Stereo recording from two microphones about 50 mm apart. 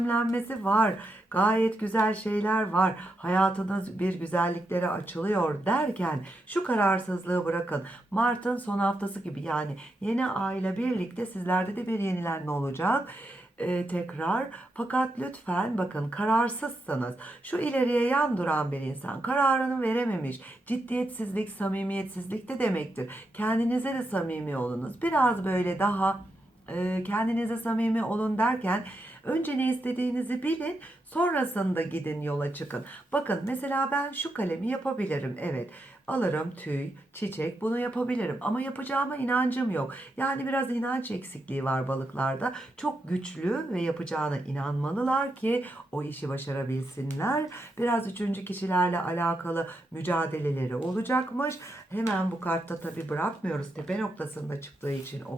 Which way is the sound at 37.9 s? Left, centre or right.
Left.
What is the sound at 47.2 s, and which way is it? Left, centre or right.
Speech, left.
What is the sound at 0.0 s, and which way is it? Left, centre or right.
Speech, left.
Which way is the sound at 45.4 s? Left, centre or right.
Left.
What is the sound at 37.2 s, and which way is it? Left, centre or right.
Speech, left.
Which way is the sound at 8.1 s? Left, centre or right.
Left.